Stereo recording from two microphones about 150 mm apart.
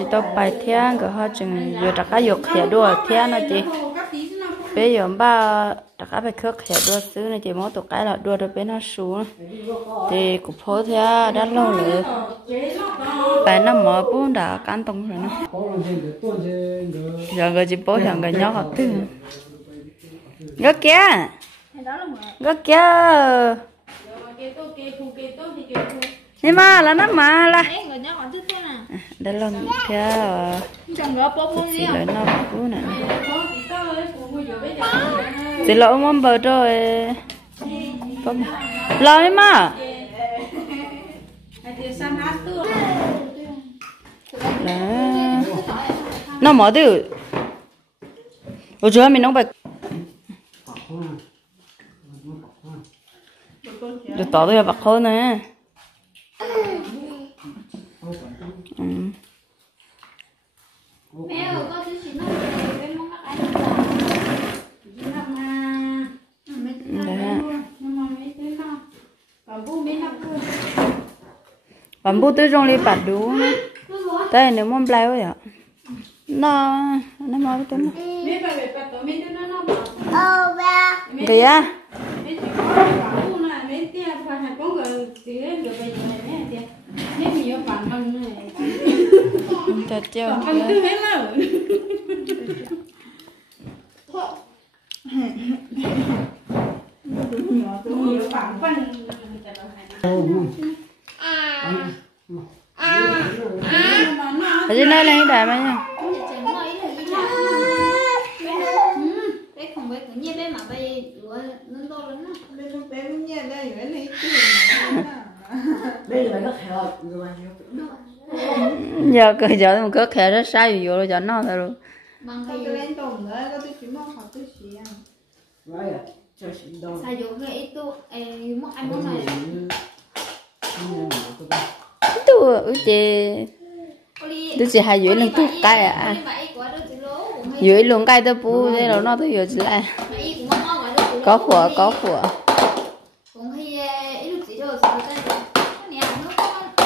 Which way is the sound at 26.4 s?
20° left (ahead or behind).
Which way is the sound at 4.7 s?
10° left (ahead or behind).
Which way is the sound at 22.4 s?
15° left (ahead or behind).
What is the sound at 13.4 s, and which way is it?
A woman's voice, 10° left (ahead or behind).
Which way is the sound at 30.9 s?
55° left (ahead or behind).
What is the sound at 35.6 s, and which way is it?
A child's voice, 10° left (ahead or behind).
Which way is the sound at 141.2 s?
25° left (ahead or behind).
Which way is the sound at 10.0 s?
10° left (ahead or behind).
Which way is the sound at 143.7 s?
20° right (ahead or behind).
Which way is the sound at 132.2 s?
30° left (ahead or behind).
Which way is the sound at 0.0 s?
5° left (ahead or behind).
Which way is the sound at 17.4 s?
Centre (ahead or behind).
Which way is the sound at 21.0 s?
15° left (ahead or behind).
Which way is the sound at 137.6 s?
25° left (ahead or behind).